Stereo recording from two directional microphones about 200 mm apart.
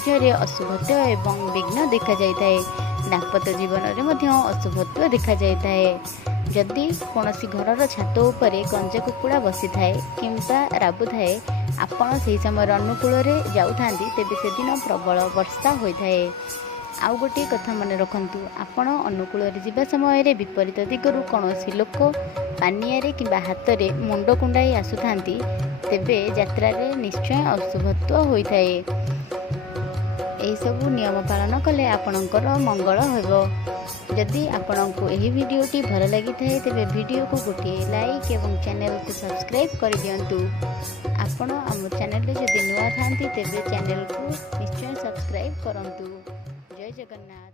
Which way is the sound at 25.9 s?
50° left (ahead or behind).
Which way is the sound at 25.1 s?
Centre (ahead or behind).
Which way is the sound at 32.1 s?
35° left (ahead or behind).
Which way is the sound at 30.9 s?
45° left (ahead or behind).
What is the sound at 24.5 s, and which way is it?
Music, 50° left (ahead or behind).